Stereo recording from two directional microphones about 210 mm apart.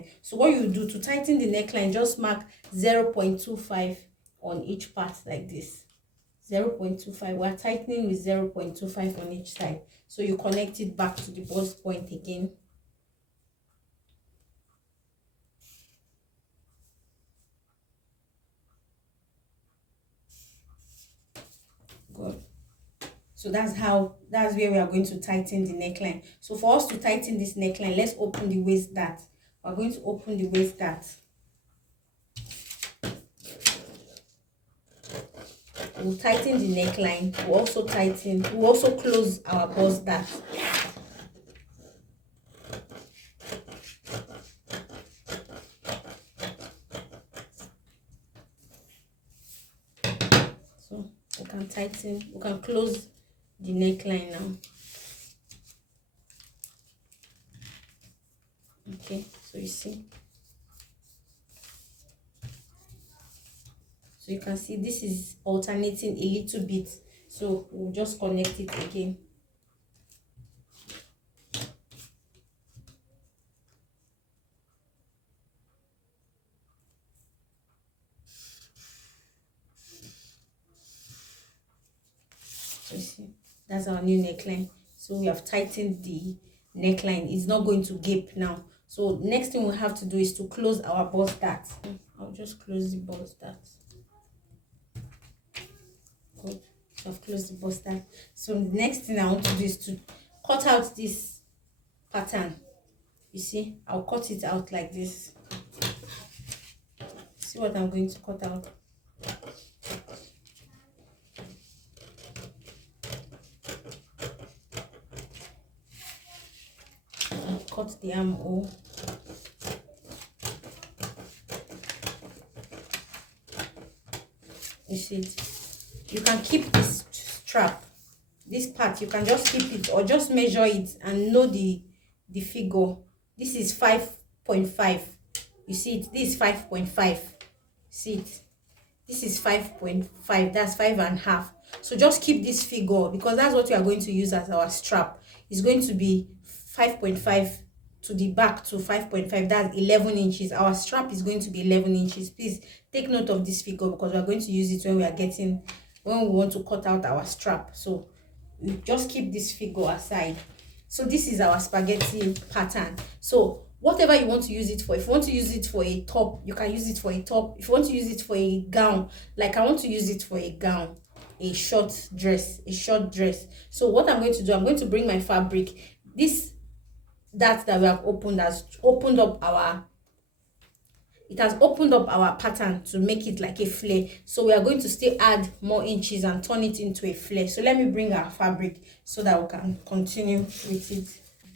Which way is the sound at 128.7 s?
45° right (ahead or behind).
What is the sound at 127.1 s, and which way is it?
Dishes, 45° right (ahead or behind).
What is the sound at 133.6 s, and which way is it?
A woman's voice, 45° right (ahead or behind).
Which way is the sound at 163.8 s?
45° right (ahead or behind).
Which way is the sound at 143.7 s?
45° right (ahead or behind).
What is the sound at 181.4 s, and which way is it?
Speech, 45° right (ahead or behind).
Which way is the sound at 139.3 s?
45° right (ahead or behind).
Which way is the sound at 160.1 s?
45° right (ahead or behind).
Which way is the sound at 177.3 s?
45° right (ahead or behind).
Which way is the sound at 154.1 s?
45° right (ahead or behind).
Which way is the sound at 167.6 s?
45° right (ahead or behind).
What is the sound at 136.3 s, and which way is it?
A woman's voice, 45° right (ahead or behind).